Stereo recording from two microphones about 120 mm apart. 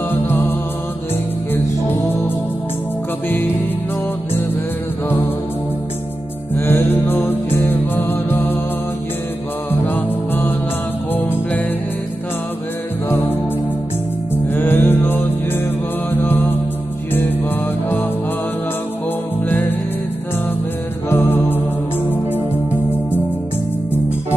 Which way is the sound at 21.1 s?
20° left (ahead or behind).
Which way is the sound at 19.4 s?
15° left (ahead or behind).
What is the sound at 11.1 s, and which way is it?
Music, 15° left (ahead or behind).